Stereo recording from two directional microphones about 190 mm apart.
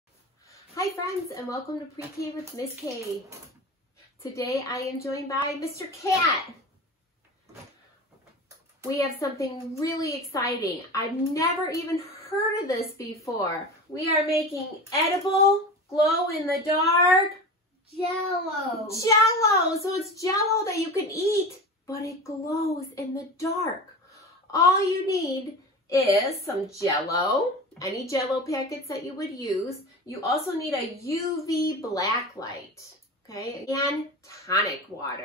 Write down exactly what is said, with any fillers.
Hi friends, and welcome to Pre-K with Miss K. Today I am joined by Mister Cat. We have something really exciting. I've never even heard of this before. We are making edible glow-in-the-dark Jell-O. Jell-O! So it's Jell-O that you can eat, but it glows in the dark. All you need is some Jell-O, any Jell-O packets that you would use. You also need a U V black light, okay, and tonic water.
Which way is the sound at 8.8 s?
15° left (ahead or behind).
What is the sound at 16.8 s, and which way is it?
A woman's voice, 15° left (ahead or behind).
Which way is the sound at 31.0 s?
15° left (ahead or behind).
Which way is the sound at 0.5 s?
15° left (ahead or behind).